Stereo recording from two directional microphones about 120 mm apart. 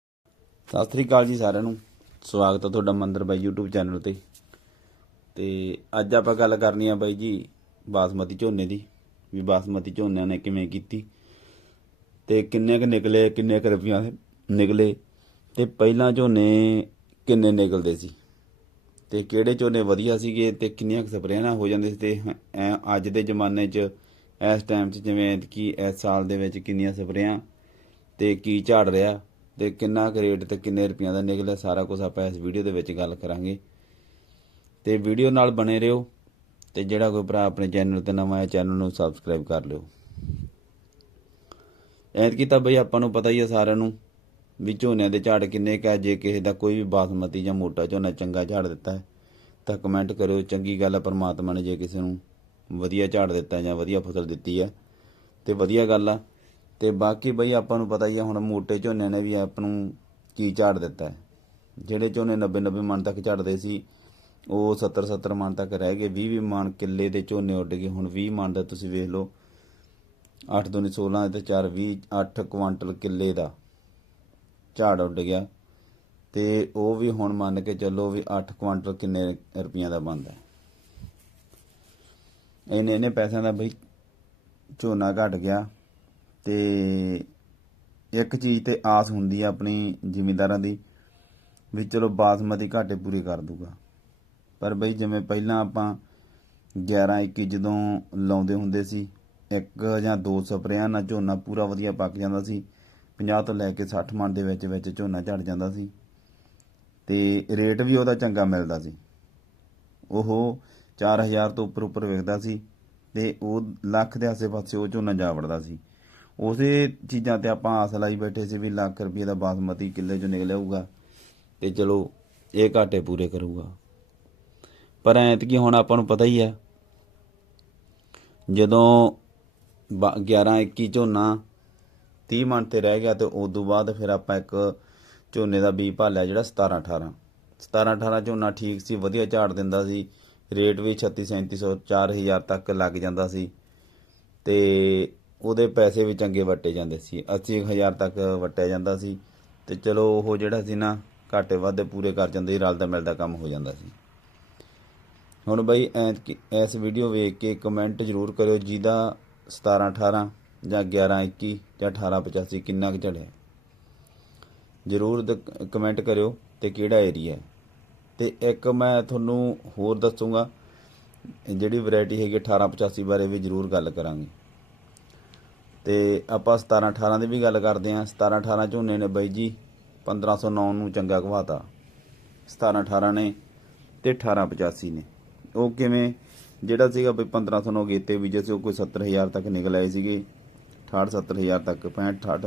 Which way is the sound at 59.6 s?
25° right (ahead or behind).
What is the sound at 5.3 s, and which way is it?
A man's voice, 55° right (ahead or behind).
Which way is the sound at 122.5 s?
70° right (ahead or behind).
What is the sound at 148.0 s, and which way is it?
Speech, 30° right (ahead or behind).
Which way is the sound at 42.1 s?
55° right (ahead or behind).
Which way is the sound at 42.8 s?
65° right (ahead or behind).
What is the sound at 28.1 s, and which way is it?
Speech, 65° right (ahead or behind).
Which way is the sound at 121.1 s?
70° right (ahead or behind).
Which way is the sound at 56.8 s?
40° right (ahead or behind).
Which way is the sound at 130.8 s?
45° right (ahead or behind).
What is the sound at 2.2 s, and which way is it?
Speech, 45° right (ahead or behind).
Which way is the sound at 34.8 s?
60° right (ahead or behind).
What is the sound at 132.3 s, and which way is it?
Speech, 30° right (ahead or behind).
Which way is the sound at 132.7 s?
50° right (ahead or behind).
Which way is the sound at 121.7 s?
50° right (ahead or behind).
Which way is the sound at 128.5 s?
55° right (ahead or behind).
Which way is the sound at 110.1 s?
25° right (ahead or behind).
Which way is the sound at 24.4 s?
50° right (ahead or behind).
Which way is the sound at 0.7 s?
40° right (ahead or behind).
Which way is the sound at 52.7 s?
60° right (ahead or behind).